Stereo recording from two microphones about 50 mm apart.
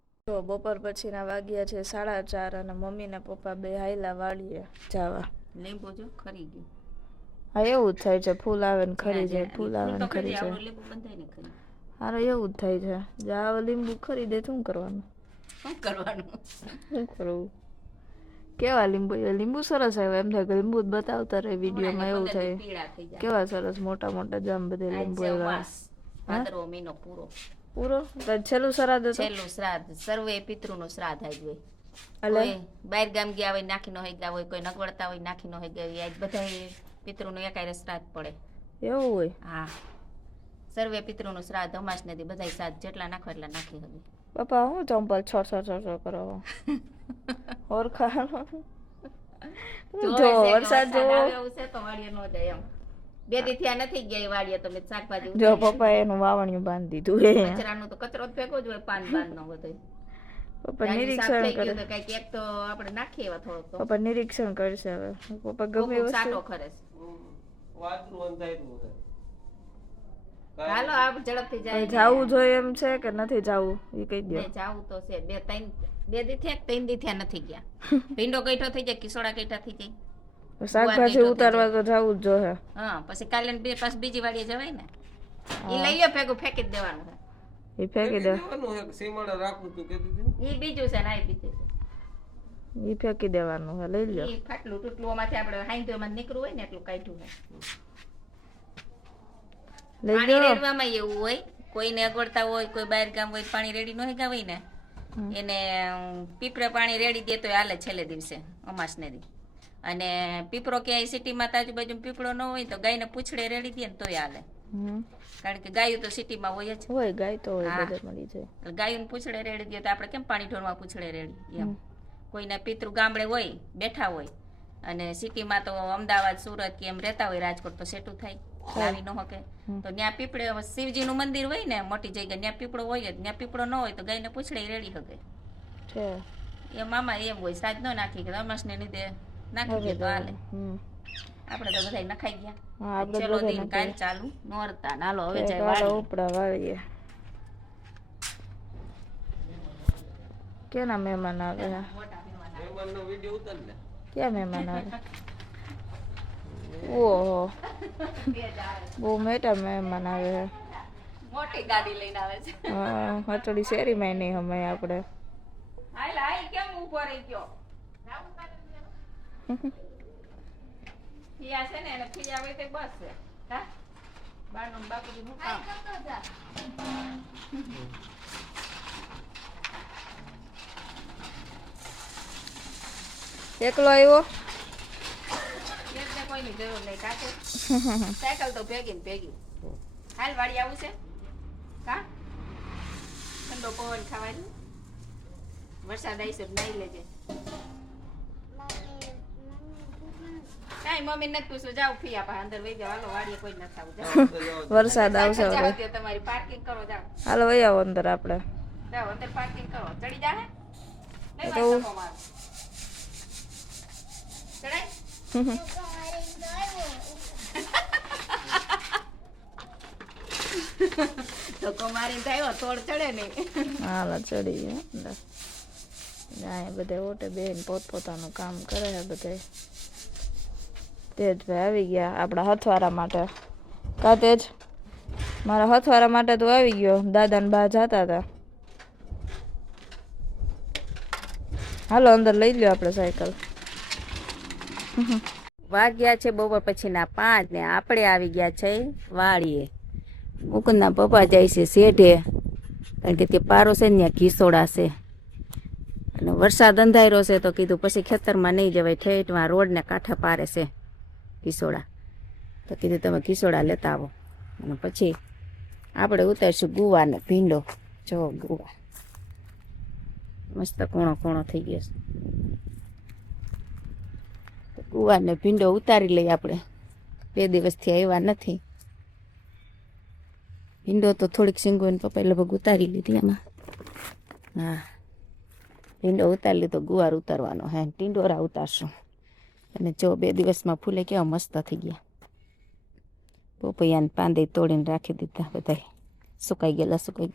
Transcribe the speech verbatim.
તો બપોર પછીના વાગ્યા છે સાડા ચાર અને મમ્મી ને પપ્પા બે હાઈલા વાળીએ જવા. લીંબુ જો ખરી ગયું. હા એવું જ થાય છે, ફૂલ આવે ને ખરી જાય, ફૂલ આવે ને ખરી જાય. હારો એવું જ થાય છે. જાવ લીંબુ ખરીદે શું કરવાનું? શું કરવાનું? શું કરવું? કેવા લીંબુ? લીંબુ સરસ આવે એમ થાય કે લીંબુ જ બતાવતા રહે વિડીયોમાં, એવું થાય. કેવા સરસ મોટા મોટા જામ બધે લીંબુ આવ્યા. ભાદરવો મહિનો પૂરો પૂરો છેલ્લું શ્રાદ્ધ હતું. છેલ્લું શ્રાદ્ધ સર્વે પિતૃનું શ્રાદ્ધ આજ હોય. એટલે બહાર ગામ ગયા હોય નાખી નો હેગ્યા હોય, કોઈ નગવડતા હોય નાખી નો હેગ્યા હોય, આજ બધા પિતૃનું એકાયરે શ્રાદ્ધ પડે. એવું હોય? હા, સર્વે પિતૃનું શ્રાદ્ધ અમાસ નથી, બધા શ્રાદ્ધ જેટલા નાખો એટલા નાખી હવે. બાપા હું ચંપલ છોડ છોડ છોડ કરો ઓરખા જો વરસાદ જો છે તો વાડીએ નો જાય એમ. બે દી થયા નથી ગયા વાડીએ તો મેં શાકભાજી જો પપ્પા એનું વાવણિયું બાંધી દીધું. કચરાનું તો કચરો જ ભેગો જ હોય, પાન બાન નો બધો. પપ્પા નિરીક્ષણ કરે તો કઈક એક તો આપણે નાખીએ એવા થોડોક. પપ્પા નિરીક્ષણ કરશે હવે. પપ્પા ગમે વસ્તુ સાટો કરે છે. વાતનું અંધારું છે. હાલો આપ ઝડપથી જાય. જાવું જોઈએ એમ છે કે નથી જાવું એ કહી દો. જાવું તો છે. બે ત્રણ બે દી થયા ત્રણ દી થયા નથી ગયા. ભીંડો કઈઠો થઈ જાય, કિસોડા કઈઠા થઈ જાય. શાકભાજી ઉતારવા તો જાવું જ જોઈએ. હા પછી કાલે બે પાસ બીજી વાડીએ જવાય ને. ઈ લઈ લે ભેગું ફેંકી જ દેવાનું છે. ઈ ફેંકી દેવાનું છે. સીમાડા રાખું તું કે દીધી. ઈ બીજું છે ને આ બીજું છે. ઈ ફેંકી દેવાનું છે, લઈ લ્યો. ઈ ફાટલું ટૂટલું માંથી આપણે હાઈંધો માં નીકળું હોય ને એટલું કાઢ્યું છે. પાણી રેડવામાં એવું હોય, કોઈને અગવડતા હોય, કોઈ બહાર ગામ હોય પાણી રેડી ન હેગા હોય ને એને પીપરે પાણી રેડી દે તો હાલે છેલ્લે દિવસે અમાસ ને દી. અને પીપરો ક્યાંય સિટીમાં આજુબાજુ પીપળો ન હોય તો ગાયને પૂછડે રેડી દે ને તોય હાલે. કારણ કે ગાયું તો સિટીમાં હોય જ હોય, ગાય તો હોય બધે મળી જાય. ગાયું પૂછડે રેડી દે તો આપણે કેમ પાણી ઢોરમાં પૂછડે રેડી એમ. કોઈને પિતૃ ગામડે હોય બેઠા હોય અને સિટીમાં તો અમદાવાદ સુરત કે એમ રહેતા હોય, રાજકોટ તો સેટું થાય લાવી ન શકે તો ત્યાં પીપળે શિવજી નું મંદિર હોય ને મોટી જગ્યા, ત્યાં પીપળો હોય જ. ત્યાં પીપળો ન હોય તો ગાયને પૂછડે રેડી શકે. એ મામા એમ હોય સાજ ન નાખી કે અમાસ ને લીધે નાખી દે તો હાલે. આપણે તો બધા નખાઈ ગયા. ચલો દિન કાલ ચાલુ નોરતા નાલો હવે જાય વાળો ઉપડા વાળીએ. કેના મહેમાન આવે? મહેમાન નો વિડિયો ઉતાર લે. ક્યાં મહેમાન આવે? ઓહો બહુ મોટા મહેમાન આવે. મોટી ગાડી લઈને આવે છે. હા હચડી શેરી માં નહીં અમે આપણે. હાલ હાલ કેમ ઊભો રહી ગયો? ફિયા છે ને એને ફિયા આવે તે બસ છે. હા બાનો બાપુજી નું કામ કરતો જા. એકલો આવ્યો એટલે કોઈની જરૂર નહીં. કાકે સાયકલ તો ભેગી ને ભેગી. હાલ વાડી આવું છે કા ઠંડો પવન ખાવાનું. વરસાદ આવી છે નહીં લેજે. કાઈ મમ્મી નથી પૂછવું, જાવ ફિયા પા અંદર વઈ જાવ. હાલો વાડીએ કોઈ નથી આવું. વરસાદ આવશે હવે તમારી પાર્કિંગ કરો જાવ. હાલો વઈ આવો અંદર આપણે. જાવ અંદર પાર્કિંગ કરો. ચડી જા હે નહીં વાસો માર ચડાઈ. તો કુમારી થાય તોડ ચડે નહીં. હાલો ચડી અંદર. જાય બધા ઓટે બેન પોત પોતાનું કામ કરે છે બધા. તેજભાઈ આવી ગયા આપણા હથવારા માટે. કા તેજ મારા હથવારા માટે તો આવી ગયો. દાદા ને બા જતા હતા. હાલો અંદર લઈ લ્યો આપણે સાયકલ. વાગ્યા છે બપોર પછીના પાંચ ને આપણે આવી ગયા છે વાડીએ. મુકુંદના પપ્પા જાય છે શેઢે કારણ કે તે પારો છે ને ત્યાં ઘીસોડા છે અને વરસાદ અંધાર્યો છે તો કીધું પછી ખેતરમાં નહીં જવાય, ઠેઠમાં રોડને કાંઠે પારે છે ઘીસોડા. તો કીધું તમે ઘીસોડા લેતા આવો અને પછી આપણે ઉતારશું ગુવા ને ભીંડો. જો ગુવા મસ્ત કોણો કોણો થઈ ગયો છે. ગુવા ને ભીંડો ઉતારી લઈએ આપણે. બે દિવસથી આવ્યા નથી. ભીંડો તો થોડીક સિંગો ને પપ્પાએ લગભગ ઉતારી લીધી એમાં. હા ભીંડો ઉતારી લીધો. ગુવાર ઉતારવાનો હે. ટીંડોરા ઉતારશું. અને જો બે દિવસમાં ફૂલે કેવા મસ્ત થઈ ગયા. પોપૈયાને પાંદે તોડીને રાખી દીધા બધા. સુકાઈ ગયેલા સુકાઈ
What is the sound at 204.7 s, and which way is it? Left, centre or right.
A woman's voice, centre.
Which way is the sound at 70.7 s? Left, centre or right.
Left.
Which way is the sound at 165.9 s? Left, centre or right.
Centre.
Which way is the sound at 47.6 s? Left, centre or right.
Left.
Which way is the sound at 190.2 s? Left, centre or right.
Centre.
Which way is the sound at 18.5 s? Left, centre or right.
Left.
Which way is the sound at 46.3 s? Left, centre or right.
Centre.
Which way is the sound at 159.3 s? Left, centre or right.
Left.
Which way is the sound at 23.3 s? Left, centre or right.
Left.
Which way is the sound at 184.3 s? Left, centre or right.
Centre.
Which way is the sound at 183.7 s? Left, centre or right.
Centre.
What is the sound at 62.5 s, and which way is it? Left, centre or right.
Speech, centre.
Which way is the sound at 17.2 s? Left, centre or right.
Left.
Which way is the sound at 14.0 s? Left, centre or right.
Left.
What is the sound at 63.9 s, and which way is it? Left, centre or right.
Speech, left.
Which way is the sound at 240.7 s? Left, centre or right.
Centre.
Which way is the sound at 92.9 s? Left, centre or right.
Left.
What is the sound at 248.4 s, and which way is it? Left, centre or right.
Speech, left.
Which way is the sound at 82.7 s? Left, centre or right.
Centre.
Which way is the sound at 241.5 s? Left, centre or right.
Centre.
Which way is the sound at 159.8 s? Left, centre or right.
Centre.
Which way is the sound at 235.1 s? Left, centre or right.
Centre.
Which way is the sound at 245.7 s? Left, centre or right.
Left.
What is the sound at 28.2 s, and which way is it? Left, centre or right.
A woman's voice, left.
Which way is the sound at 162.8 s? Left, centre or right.
Centre.